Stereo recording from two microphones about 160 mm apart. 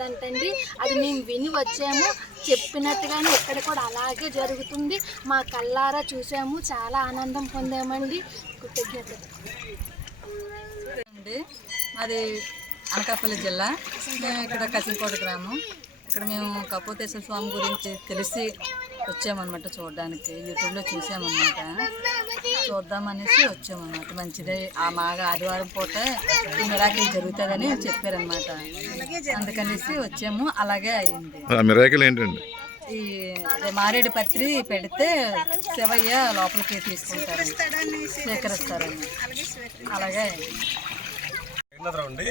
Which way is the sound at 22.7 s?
10° right (ahead or behind).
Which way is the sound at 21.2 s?
35° right (ahead or behind).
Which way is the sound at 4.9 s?
5° right (ahead or behind).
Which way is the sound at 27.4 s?
10° right (ahead or behind).